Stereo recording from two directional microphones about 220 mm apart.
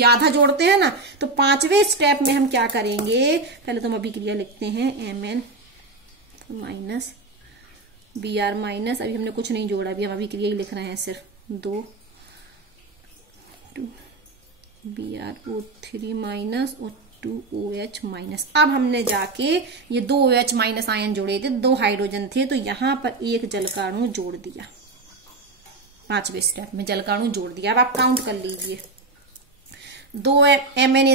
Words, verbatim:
आधा जोड़ते हैं ना, तो पांचवें स्टेप में हम क्या करेंगे, पहले तो हम अभिक्रिया लिखते हैं M N minus B are minus, अभी हमने कुछ नहीं जोड़ा, अभी हम अभिक्रिया ही लिख रहे हैं सिर्फ, दो to be R O three minus और टू ओ एच माइनस। अब हमने जाके ये दो ओ एच माइनस आयन जोड़े थे, दो हाइड्रोजन थे, तो यहां पर एक जलकाणु जोड़ दिया, पांचवें स्टेप में जलकाणु जोड़ दिया। अब आप काउंट कर लीजिए, दो एम एन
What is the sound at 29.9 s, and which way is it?
Speech, 50° right (ahead or behind).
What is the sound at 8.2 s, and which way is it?
A woman's voice, 50° right (ahead or behind).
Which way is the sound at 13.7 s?
50° right (ahead or behind).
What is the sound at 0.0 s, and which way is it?
A woman's voice, 50° right (ahead or behind).